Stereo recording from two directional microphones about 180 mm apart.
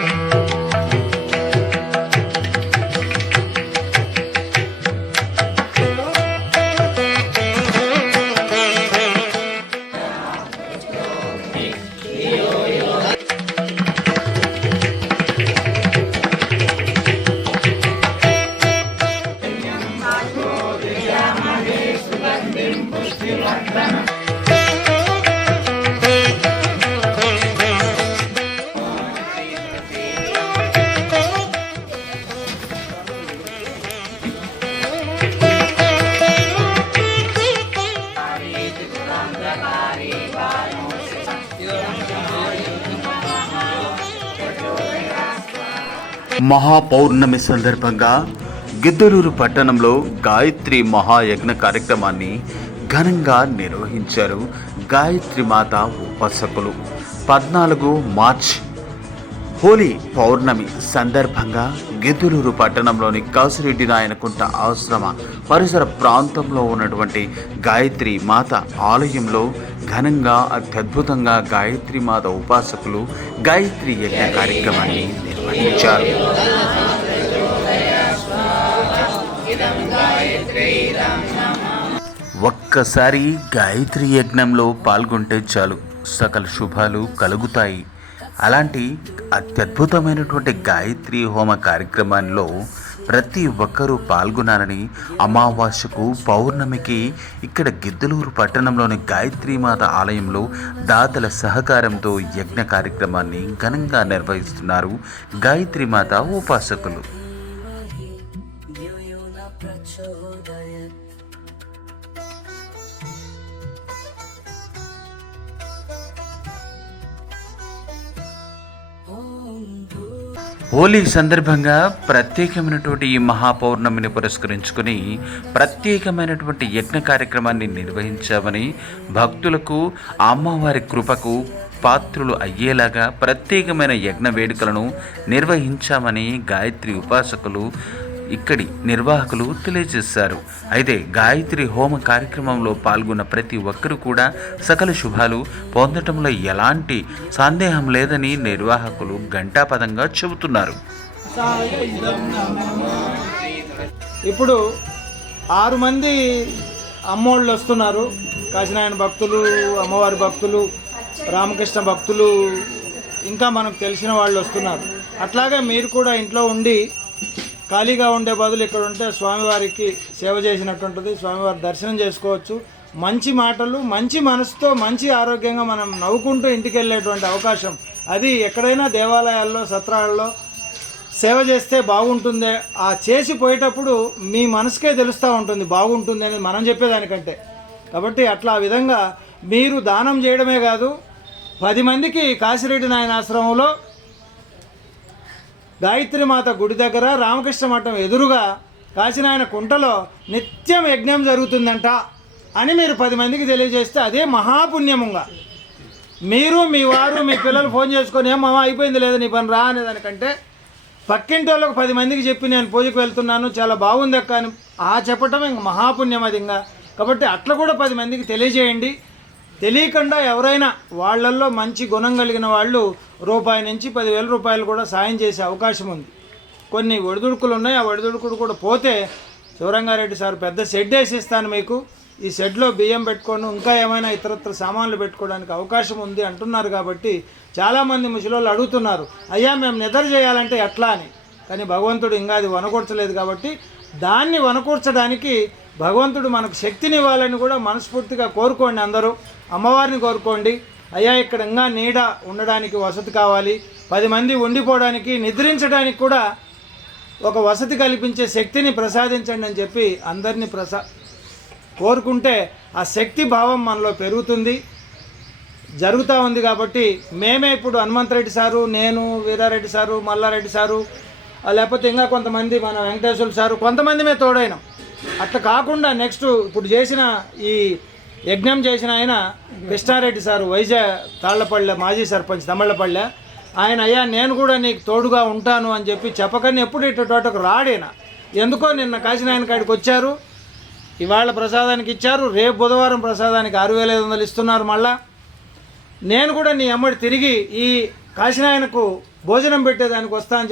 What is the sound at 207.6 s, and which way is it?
Speech, 40° left (ahead or behind).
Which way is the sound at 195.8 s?
45° left (ahead or behind).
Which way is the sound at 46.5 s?
25° left (ahead or behind).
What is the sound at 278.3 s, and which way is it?
A man's voice, 5° left (ahead or behind).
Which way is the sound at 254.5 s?
10° left (ahead or behind).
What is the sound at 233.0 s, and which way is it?
A man's voice, 15° left (ahead or behind).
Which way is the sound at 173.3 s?
45° left (ahead or behind).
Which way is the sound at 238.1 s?
15° left (ahead or behind).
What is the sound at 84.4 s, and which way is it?
A man's voice, 30° left (ahead or behind).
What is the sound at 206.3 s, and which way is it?
Speech, 40° left (ahead or behind).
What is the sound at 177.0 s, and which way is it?
Speech, 30° left (ahead or behind).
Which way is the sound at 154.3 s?
45° left (ahead or behind).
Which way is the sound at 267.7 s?
15° left (ahead or behind).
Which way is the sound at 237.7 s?
40° left (ahead or behind).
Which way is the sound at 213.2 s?
10° left (ahead or behind).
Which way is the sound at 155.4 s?
30° left (ahead or behind).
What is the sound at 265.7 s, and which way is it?
Speech, 15° left (ahead or behind).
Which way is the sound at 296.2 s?
5° left (ahead or behind).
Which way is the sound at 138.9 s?
5° left (ahead or behind).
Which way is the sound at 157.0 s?
35° left (ahead or behind).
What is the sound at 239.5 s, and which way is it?
A man's voice, 15° left (ahead or behind).